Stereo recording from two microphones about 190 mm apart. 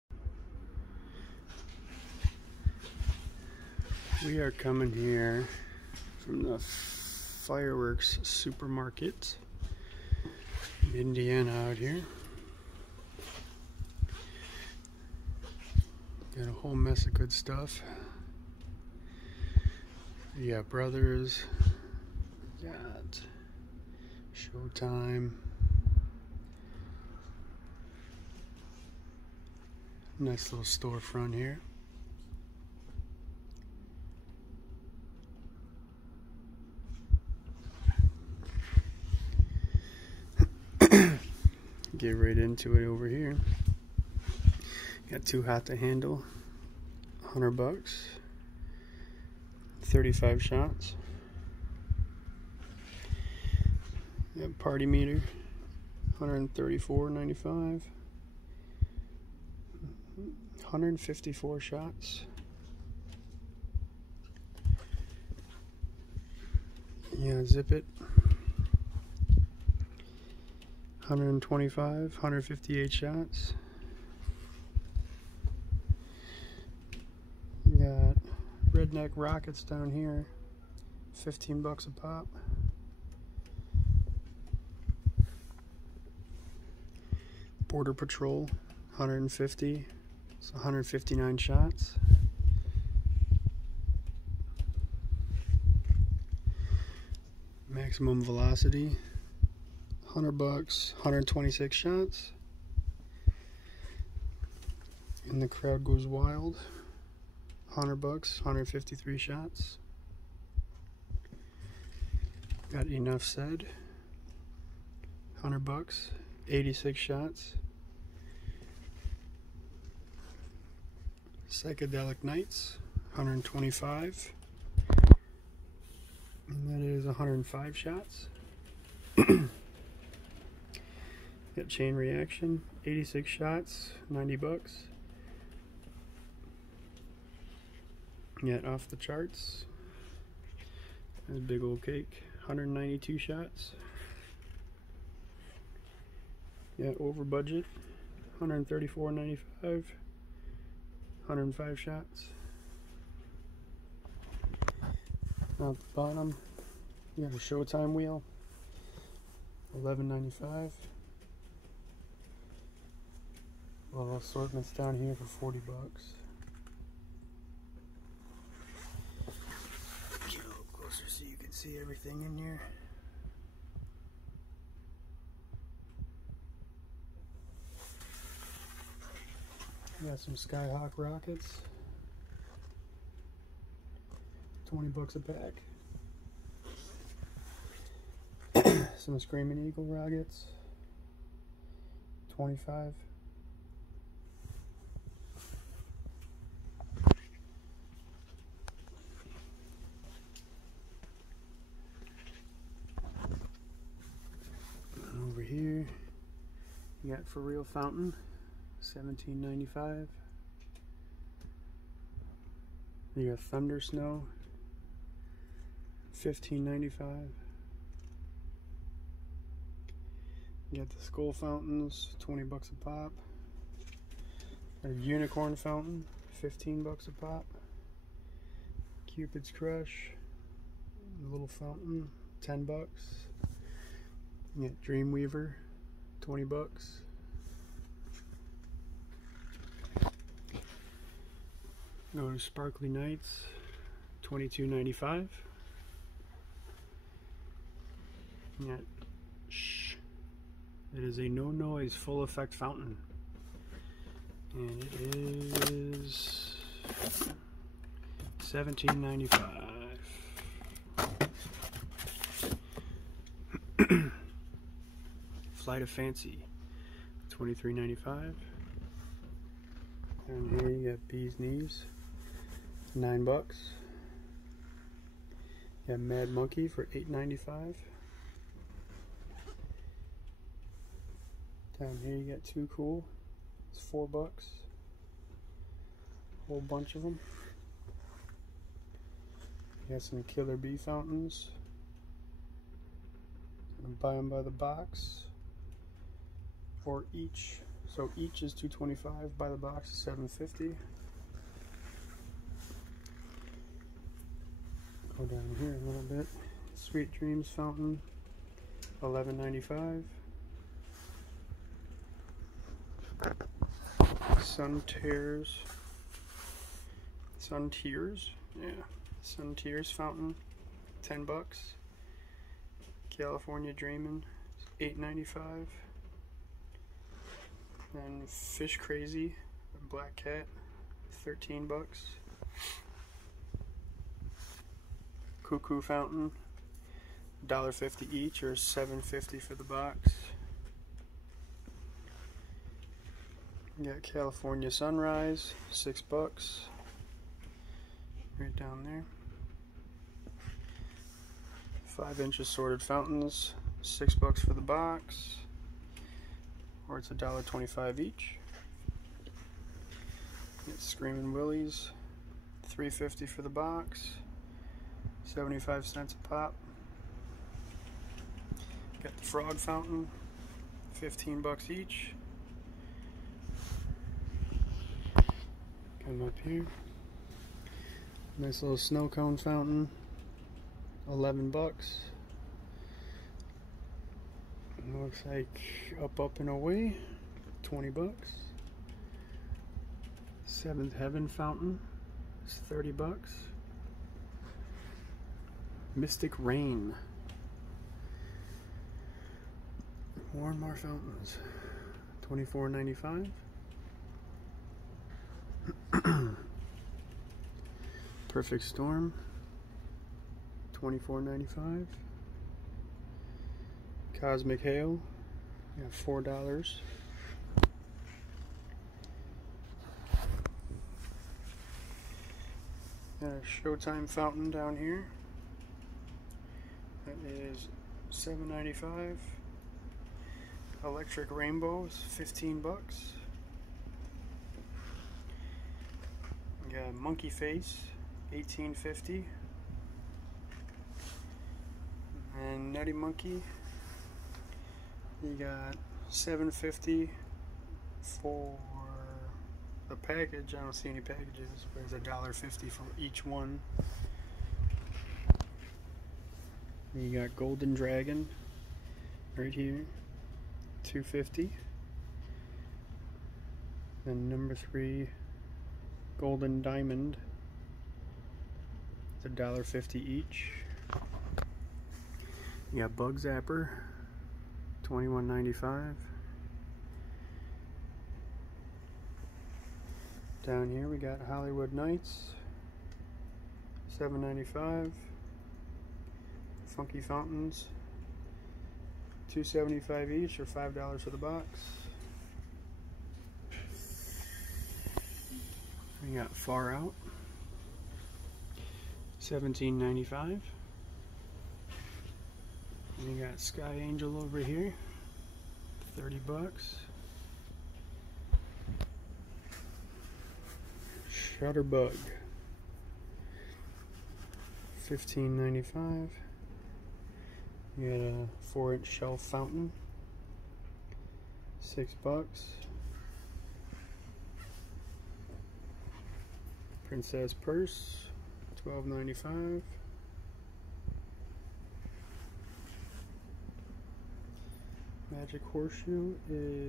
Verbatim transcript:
We are coming here from the Fireworks Supermarket in Indiana out here. Got a whole mess of good stuff. You got Brothers, you got Showtime. Nice little storefront here. Get right into it over here. Got Too Hot to Handle, one hundred bucks, thirty-five shots. Got Party Meter, one hundred thirty-four ninety-five, one hundred fifty-four shots. Yeah, Zip It, one hundred twenty-five, one hundred fifty-eight shots. You got Redneck Rockets down here, fifteen bucks a pop. Border Patrol, one hundred fifty, it's one hundred fifty-nine shots. Maximum Velocity, one hundred bucks, one hundred twenty-six shots. And the Crowd Goes Wild, one hundred bucks, one hundred fifty-three shots. Got Enough Said, one hundred bucks, eighty-six shots. Psychedelic Nights, one hundred twenty-five. And that is one hundred five shots. Got Chain Reaction, eighty-six shots, ninety bucks. Got Off the Charts, that's a big old cake, one hundred ninety-two shots. Got Over Budget, one hundred thirty-four ninety-five, one hundred five shots. At the bottom, you got a Showtime wheel, eleven ninety-five. Little assortments down here for forty bucks. Get a little closer so you can see everything in here. We got some Skyhawk rockets, twenty bucks a pack. Some Screaming Eagle rockets, twenty-five. Over here, you got For Real Fountain, seventeen ninety-five. You got Thunder Snow, fifteen ninety-five. You got the Skull Fountains, twenty bucks a pop. A Unicorn Fountain, fifteen bucks a pop. Cupid's Crush, a little fountain, ten bucks. You got Dreamweaver, twenty bucks. Go to Sparkly Nights, twenty-two ninety-five. You got Shh. It is a no noise full effect fountain. And it is seventeen ninety-five. Flight of Fancy, twenty-three ninety-five. And here you got Bee's Knees, nine bucks. You got Mad Monkey for eight ninety-five. Down here you got Too Cool, it's four bucks. A whole bunch of them. Got some Killer Bee fountains. I'm buy them by the box or each. So each is two twenty-five, by the box is seven fifty. Go down here a little bit. Sweet Dreams fountain, eleven ninety-five. Sun Tears, Sun Tears, yeah, Sun Tears fountain, ten bucks. California Dreamin', eight ninety-five. And Fish Crazy, Black Cat, thirteen bucks. Cuckoo fountain, one dollar fifty each, or seven fifty for the box. You got California Sunrise, six bucks. Right down there. Five inch assorted fountains, six bucks for the box, or it's a dollar twenty-five each. Get Screamin' Willies, three fifty for the box, seventy-five cents a pop. Got the Frog fountain, fifteen bucks each. Come up here. Nice little snow cone fountain, eleven bucks. Looks like Up, Up and Away, twenty bucks. Seventh Heaven fountain is thirty bucks. Mystic Rain. More and more fountains. twenty-four ninety-five. Perfect Storm, twenty-four ninety-five. Cosmic Hail, yeah, four dollars. Got a Showtime fountain down here. That is seven ninety-five. Electric Rainbow is fifteen bucks. We got Monkey Face, eighteen fifty. And Nutty Monkey, you got seven fifty for the package. I don't see any packages, but it's a dollar fifty for each one. You got Golden Dragon right here, two fifty. And number three, Golden Diamond, it's a dollar fifty each. You got Bug Zapper, twenty-one ninety-five. Down here we got Hollywood Nights, seven ninety-five. Funky Fountains, two seventy-five each, or five dollars for the box. We got Far Out, seventeen ninety-five. And you got Sky Angel over here, thirty bucks. Shutterbug, fifteen ninety-five. You got a four inch shelf fountain, six bucks. Princess Purse, twelve ninety-five. Magic Horseshoe is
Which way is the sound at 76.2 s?
20° left (ahead or behind).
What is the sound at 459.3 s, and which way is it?
Speech, 5° right (ahead or behind).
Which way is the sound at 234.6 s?
5° left (ahead or behind).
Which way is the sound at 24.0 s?
25° left (ahead or behind).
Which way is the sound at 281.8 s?
15° left (ahead or behind).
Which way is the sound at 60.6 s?
15° right (ahead or behind).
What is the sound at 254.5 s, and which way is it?
Speech, centre (ahead or behind).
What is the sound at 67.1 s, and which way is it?
Speech, 10° left (ahead or behind).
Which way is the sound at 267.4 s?
Centre (ahead or behind).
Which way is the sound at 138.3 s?
Centre (ahead or behind).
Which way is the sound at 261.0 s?
10° right (ahead or behind).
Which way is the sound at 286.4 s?
15° left (ahead or behind).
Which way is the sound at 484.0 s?
10° left (ahead or behind).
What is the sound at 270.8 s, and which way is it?
Speech, 10° left (ahead or behind).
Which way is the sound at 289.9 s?
15° left (ahead or behind).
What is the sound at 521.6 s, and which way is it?
Speech, 15° left (ahead or behind).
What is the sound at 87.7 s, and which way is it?
Speech, 15° left (ahead or behind).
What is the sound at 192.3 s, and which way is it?
Speech, 20° left (ahead or behind).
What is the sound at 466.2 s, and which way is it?
Speech, 5° right (ahead or behind).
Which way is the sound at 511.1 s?
20° left (ahead or behind).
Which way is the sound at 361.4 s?
20° left (ahead or behind).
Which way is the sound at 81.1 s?
10° left (ahead or behind).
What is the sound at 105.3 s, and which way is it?
Speech, 35° left (ahead or behind).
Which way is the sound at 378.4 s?
20° left (ahead or behind).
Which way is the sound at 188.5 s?
25° left (ahead or behind).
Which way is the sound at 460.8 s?
5° right (ahead or behind).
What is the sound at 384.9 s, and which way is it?
Speech, 5° left (ahead or behind).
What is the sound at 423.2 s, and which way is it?
Speech, 20° left (ahead or behind).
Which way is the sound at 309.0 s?
10° left (ahead or behind).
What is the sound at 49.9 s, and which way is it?
Speech, 15° left (ahead or behind).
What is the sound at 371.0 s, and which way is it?
Speech, 10° left (ahead or behind).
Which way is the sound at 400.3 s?
20° left (ahead or behind).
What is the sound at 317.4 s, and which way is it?
Speech, 15° left (ahead or behind).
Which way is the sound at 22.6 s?
20° left (ahead or behind).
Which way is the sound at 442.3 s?
10° left (ahead or behind).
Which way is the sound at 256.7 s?
5° right (ahead or behind).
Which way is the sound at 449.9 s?
15° left (ahead or behind).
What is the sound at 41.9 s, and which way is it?
Speech, 10° left (ahead or behind).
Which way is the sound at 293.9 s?
20° left (ahead or behind).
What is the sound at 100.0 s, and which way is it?
Speech, 25° left (ahead or behind).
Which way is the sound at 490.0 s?
15° left (ahead or behind).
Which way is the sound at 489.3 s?
15° left (ahead or behind).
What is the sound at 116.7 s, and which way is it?
Speech, 10° left (ahead or behind).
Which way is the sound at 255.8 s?
Centre (ahead or behind).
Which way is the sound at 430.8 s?
10° left (ahead or behind).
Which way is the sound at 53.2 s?
5° left (ahead or behind).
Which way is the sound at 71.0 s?
5° left (ahead or behind).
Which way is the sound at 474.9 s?
10° left (ahead or behind).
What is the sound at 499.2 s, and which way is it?
Speech, centre (ahead or behind).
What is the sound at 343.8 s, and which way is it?
Speech, 20° left (ahead or behind).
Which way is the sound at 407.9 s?
25° left (ahead or behind).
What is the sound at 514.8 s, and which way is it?
Speech, 20° left (ahead or behind).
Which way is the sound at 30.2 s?
10° left (ahead or behind).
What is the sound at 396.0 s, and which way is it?
Speech, 10° left (ahead or behind).